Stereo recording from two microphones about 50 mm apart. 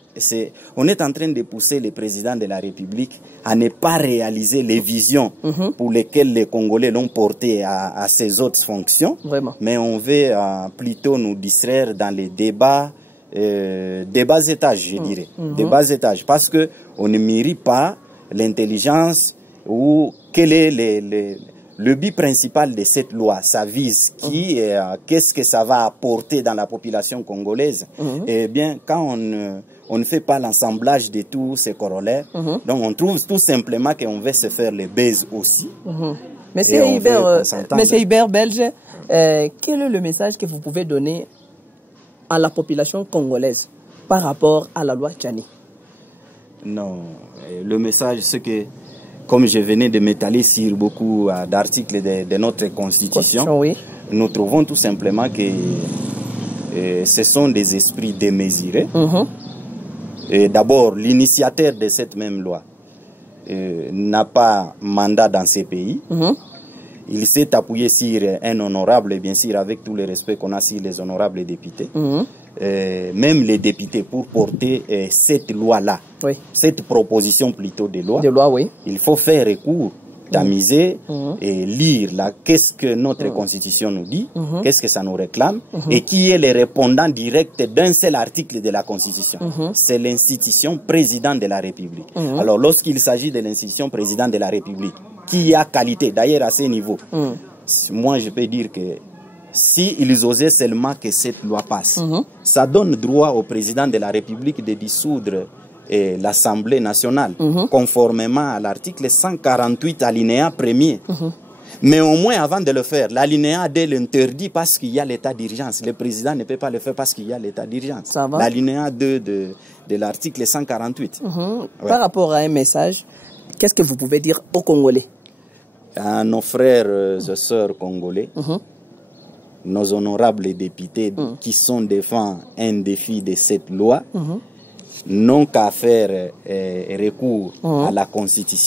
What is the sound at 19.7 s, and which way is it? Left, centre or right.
Speech, right.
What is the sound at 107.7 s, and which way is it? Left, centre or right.
A man's voice, left.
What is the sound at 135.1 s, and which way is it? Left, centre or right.
Speech, left.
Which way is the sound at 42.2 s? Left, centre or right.
Right.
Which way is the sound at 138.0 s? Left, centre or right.
Left.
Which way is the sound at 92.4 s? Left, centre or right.
Right.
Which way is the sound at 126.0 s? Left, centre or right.
Right.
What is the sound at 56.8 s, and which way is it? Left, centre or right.
Speech, right.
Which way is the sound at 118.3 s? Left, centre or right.
Centre.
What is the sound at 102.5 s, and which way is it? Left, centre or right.
A man's voice, left.